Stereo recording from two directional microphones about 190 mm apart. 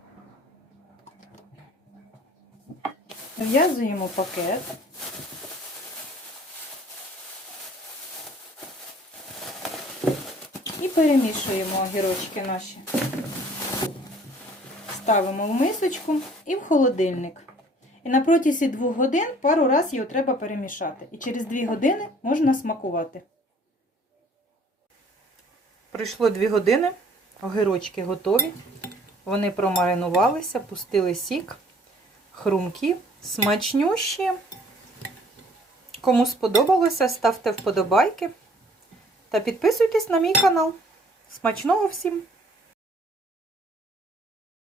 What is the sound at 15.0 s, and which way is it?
A woman's voice, 40° left (ahead or behind).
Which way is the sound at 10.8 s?
40° left (ahead or behind).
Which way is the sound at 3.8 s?
45° left (ahead or behind).